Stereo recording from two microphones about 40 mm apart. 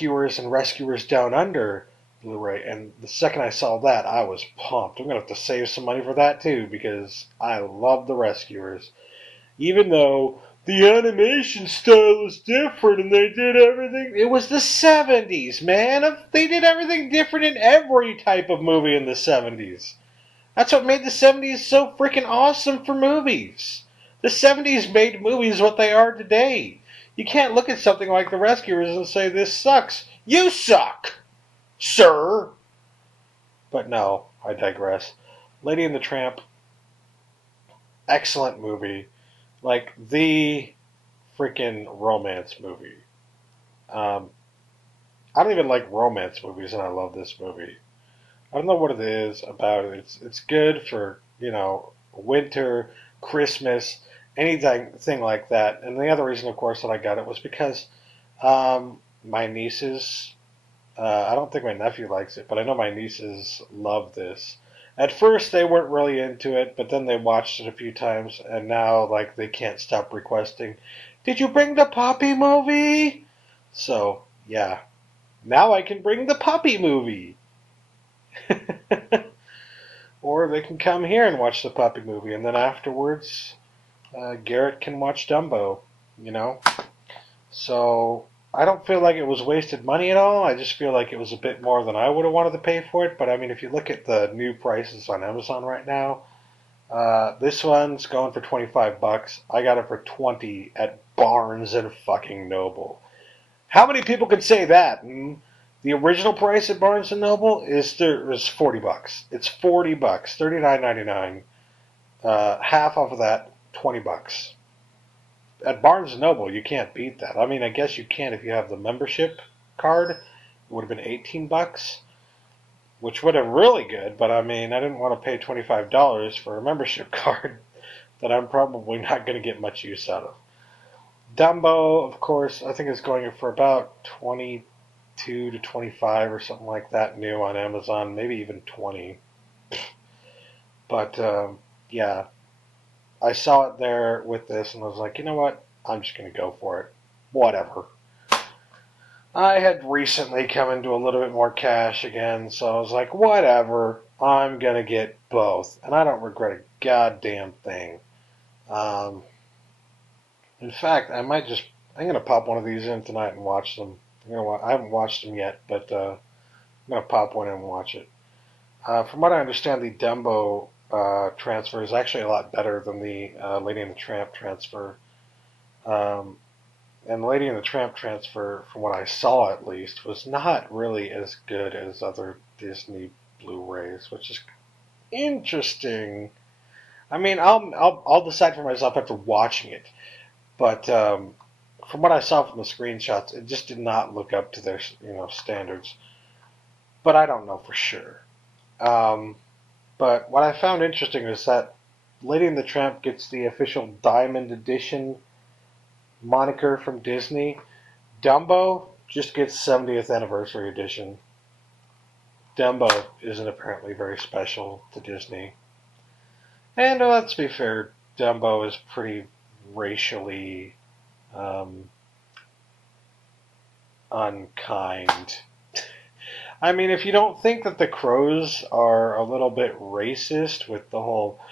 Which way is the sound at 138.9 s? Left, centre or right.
Left.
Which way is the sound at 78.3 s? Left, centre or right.
Left.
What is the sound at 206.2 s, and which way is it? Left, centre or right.
A man's voice, left.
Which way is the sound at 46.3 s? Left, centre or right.
Centre.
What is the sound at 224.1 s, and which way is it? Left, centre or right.
Speech, left.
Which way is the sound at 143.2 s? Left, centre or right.
Left.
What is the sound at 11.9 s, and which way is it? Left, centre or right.
Speech, centre.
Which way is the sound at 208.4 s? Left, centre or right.
Left.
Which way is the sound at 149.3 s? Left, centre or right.
Left.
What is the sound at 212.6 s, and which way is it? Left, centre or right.
Speech, centre.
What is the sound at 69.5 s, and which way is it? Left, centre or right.
Speech, left.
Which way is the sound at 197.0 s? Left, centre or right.
Centre.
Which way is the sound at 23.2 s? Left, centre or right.
Centre.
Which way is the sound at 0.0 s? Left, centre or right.
Centre.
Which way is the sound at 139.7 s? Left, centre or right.
Left.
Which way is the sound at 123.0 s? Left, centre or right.
Left.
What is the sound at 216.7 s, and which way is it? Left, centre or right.
Speech, left.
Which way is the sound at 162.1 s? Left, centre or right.
Centre.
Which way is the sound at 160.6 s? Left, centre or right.
Left.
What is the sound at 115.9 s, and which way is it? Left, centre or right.
Speech, left.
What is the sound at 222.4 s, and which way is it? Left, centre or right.
Tick-tock, left.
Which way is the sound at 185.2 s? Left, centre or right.
Left.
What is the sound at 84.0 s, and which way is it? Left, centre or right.
Speech, left.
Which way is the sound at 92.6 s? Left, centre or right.
Centre.